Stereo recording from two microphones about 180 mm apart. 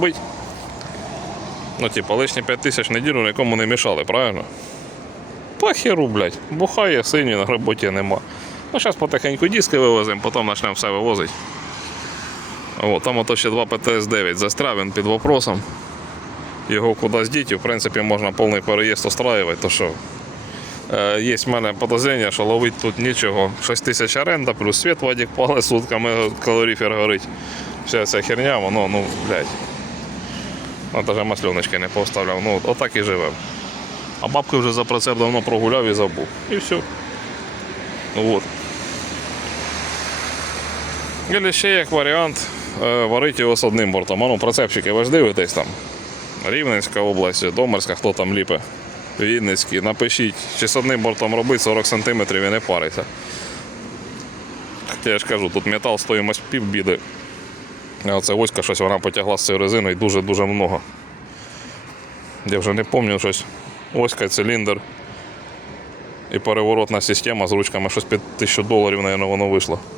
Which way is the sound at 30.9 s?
5° right (ahead or behind).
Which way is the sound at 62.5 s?
10° left (ahead or behind).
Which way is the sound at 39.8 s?
65° left (ahead or behind).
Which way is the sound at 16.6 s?
15° left (ahead or behind).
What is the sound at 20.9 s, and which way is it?
Speech, 5° left (ahead or behind).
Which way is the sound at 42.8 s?
15° left (ahead or behind).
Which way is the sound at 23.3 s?
10° left (ahead or behind).